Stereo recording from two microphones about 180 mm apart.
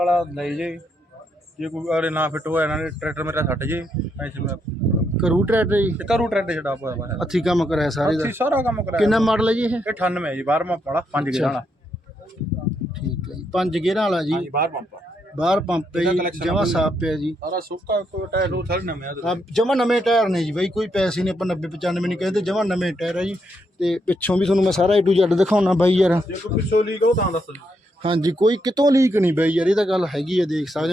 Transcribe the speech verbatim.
ਵਾਲਾ ਲਈ ਜੀ ਜੇ ਕੋਈ ਅਗਲੇ ਨਾ ਫਿੱਟ ਹੋਇਆ ਨਾ ਟਰੈਕਟਰ ਮੇਰਾ ਛੱਡ ਜੀ ਐਸੇ ਮੈਂ ਕਰੂ ਟਰੈਕਟਰ ਜੀ ਕਰੂ ਟਰੈਕਟਰ ਛਡਾ ਹੋਇਆ ਵਾ ਅੱਛੀ ਕੰਮ ਕਰਾਇਆ ਸਾਰੇ ਦਾ ਸਾਰਾ ਕੰਮ ਕਰਾਇਆ ਕਿੰਨਾ ਮਾਡਲ ਹੈ ਜੀ ਇਹ ਅਠਾਨਵੇਂ ਜੀ ਬਾਰਵਾਂ ਵਾਲਾ ਪੰਜ ਗੇਅਰਾਂ ਵਾਲਾ ਠੀਕ ਹੈ ਜੀ ਪੰਜ ਗੇਅਰਾਂ ਵਾਲਾ ਜੀ ਬਾਹਰ ਪੰਪ ਬਾਹਰ ਪੰਪ ਹੈ ਜੀ ਜਮਾ ਸਾਫ ਪਿਆ ਜੀ ਸਾਰਾ ਸੁੱਕਾ ਕੋਈ ਟਾਇਰ ਉਹ ਸਾਰੇ ਨਵੇਂ ਆ ਜਮਾ ਨਵੇਂ ਟਾਇਰ ਨੇ ਜੀ ਬਾਈ ਕੋਈ ਪੈਸੇ ਨਹੀਂ ਆਪਾਂ ਨੱਬੇ ਪਚਾਨਵੇਂ ਨਹੀਂ ਕਹਿੰਦੇ ਜਮਾ ਨਵੇਂ ਟਾਇਰ ਹੈ ਜੀ ਤੇ ਪਿੱਛੋਂ ਵੀ ਤੁਹਾਨੂੰ ਮੈਂ ਸਾਰਾ ਏ ਟੂ ਜ਼ੈਡ ਦਿਖਾਉਣਾ ਬਾਈ ਯਾਰ ਜੇ ਕੋਈ ਪਿੱਛੋਂ ਲੀਕ ਉਹ ਤਾਂ ਦੱਸ ਹਾਂਜੀ ਕੋਈ ਕਿਤੋਂ ਲੀਕ ਨਹੀਂ ਬਾਈ ਯਾਰ ਇਹ ਤਾਂ ਗੱਲ ਹੈਗੀ ਆ ਦੇਖ ਸਕਦੇ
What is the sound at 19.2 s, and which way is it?
Speech, centre (ahead or behind).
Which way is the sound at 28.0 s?
25° right (ahead or behind).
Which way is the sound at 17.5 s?
60° right (ahead or behind).